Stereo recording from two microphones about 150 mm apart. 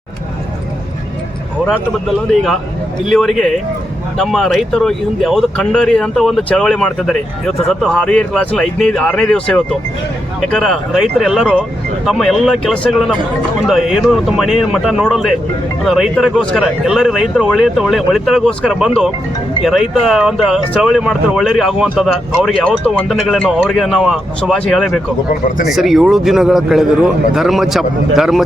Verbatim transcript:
ಹೋರಾಟ ಬದ್ದಲ್ಲಂದ್ರೆ ಈಗ ಇಲ್ಲಿವರೆಗೆ ನಮ್ಮ ರೈತರು ಇಂದು ಯಾವುದು ಕಂಡರಿ ಅಂತ ಒಂದು ಚಳವಳಿ ಮಾಡ್ತಿದ್ದಾರೆ. ಇವತ್ತು ಸತ್ತು ಹರಿಯರ್ ಕ್ಲಾಸ್ನಲ್ಲಿ ಐದನೇ ಆರನೇ ದಿವಸ ಇವತ್ತು. ಯಾಕಂದ್ರೆ ರೈತರು ಎಲ್ಲರೂ ತಮ್ಮ ಎಲ್ಲ ಕೆಲಸಗಳನ್ನು ಒಂದು ಏನು ತಮ್ಮ ಮನೆ ಮಠ ನೋಡಲ್ದೆ ಒಂದು ರೈತರಿಗೋಸ್ಕರ ಎಲ್ಲರೂ ರೈತರ ಒಳ್ಳೆಯ ಒಳ್ಳೆ ಒಳಿತರಿಗೋಸ್ಕರ ಬಂದು ರೈತ ಒಂದು ಚಳವಳಿ ಮಾಡ್ತಾರೆ. ಒಳ್ಳೆಯರಿಗೆ ಆಗುವಂಥದ್ದು ಅವರಿಗೆ ಯಾವತ್ತೂ ವಂದನೆಗಳನ್ನು ಅವರಿಗೆ ನಾವು ಶುಭಾಶಯ ಹೇಳಬೇಕು. ಸರಿ, ಏಳು ದಿನಗಳ ಕಳೆದರೂ ಧರ್ಮ ಚ ಧರ್ಮ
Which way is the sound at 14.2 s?
Centre (ahead or behind).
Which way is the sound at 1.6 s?
5° left (ahead or behind).